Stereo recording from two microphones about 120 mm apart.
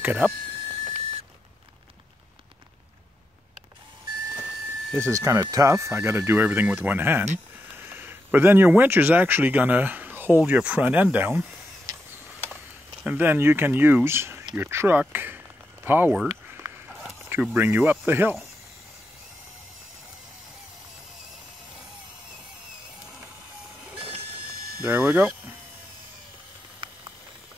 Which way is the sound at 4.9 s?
25° right (ahead or behind).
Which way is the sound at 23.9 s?
15° right (ahead or behind).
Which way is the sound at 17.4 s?
15° right (ahead or behind).